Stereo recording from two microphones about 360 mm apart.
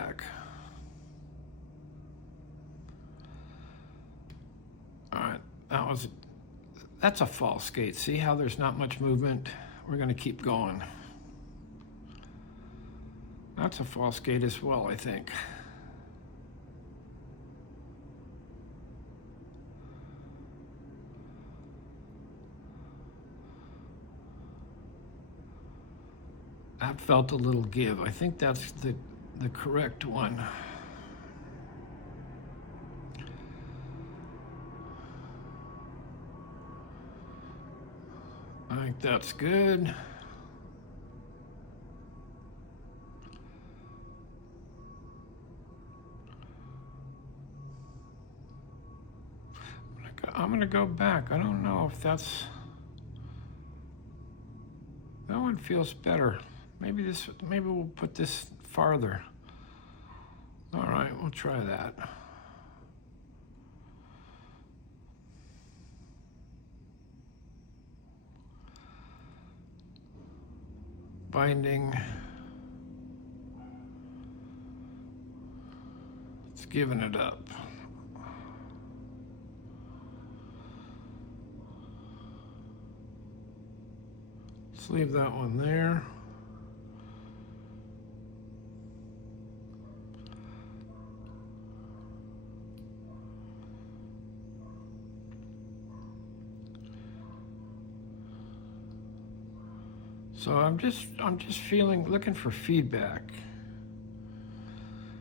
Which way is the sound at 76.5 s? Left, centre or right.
Centre.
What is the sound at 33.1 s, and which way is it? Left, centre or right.
Squish, centre.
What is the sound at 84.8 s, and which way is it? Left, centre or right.
Speech, centre.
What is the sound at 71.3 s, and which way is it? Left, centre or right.
A man's voice, centre.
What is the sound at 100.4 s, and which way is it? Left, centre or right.
Speech, centre.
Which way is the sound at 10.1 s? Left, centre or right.
Centre.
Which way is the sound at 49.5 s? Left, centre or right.
Centre.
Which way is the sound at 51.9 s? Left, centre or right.
Centre.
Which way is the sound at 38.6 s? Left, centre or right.
Centre.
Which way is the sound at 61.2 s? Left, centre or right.
Centre.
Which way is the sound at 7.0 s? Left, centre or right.
Centre.